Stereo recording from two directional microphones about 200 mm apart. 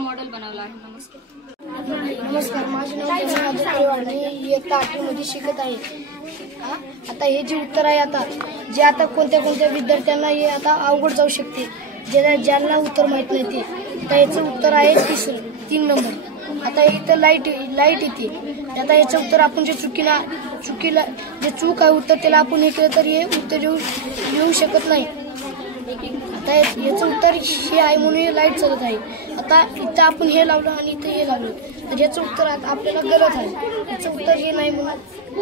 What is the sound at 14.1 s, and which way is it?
Music, 45° right (ahead or behind).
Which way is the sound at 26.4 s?
50° right (ahead or behind).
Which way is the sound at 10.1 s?
35° right (ahead or behind).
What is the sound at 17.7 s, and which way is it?
Speech, 50° right (ahead or behind).